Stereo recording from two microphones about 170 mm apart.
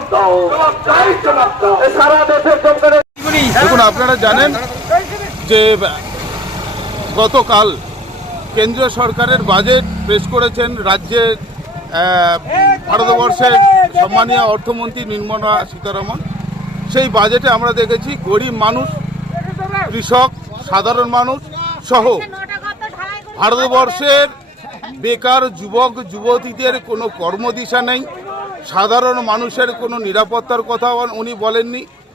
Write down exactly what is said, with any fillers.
দেখুন, আপনারা জানেন যে গতকাল কেন্দ্রীয় সরকারের বাজেট পেশ করেছেন রাজ্যের ভারতবর্ষের সম্মানীয় অর্থমন্ত্রী নির্মলা সীতারমণ। সেই বাজেটে আমরা দেখেছি গরিব মানুষ, কৃষক, সাধারণ মানুষ সহ ভারতবর্ষের বেকার যুবক যুবতীদের কোনো কর্মদিশা নেই, সাধারণ মানুষের কোনো নিরাপত্তার কথা উনি বলেননি।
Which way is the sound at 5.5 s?
30° right (ahead or behind).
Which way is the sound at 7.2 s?
25° right (ahead or behind).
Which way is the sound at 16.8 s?
25° right (ahead or behind).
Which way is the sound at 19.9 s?
25° right (ahead or behind).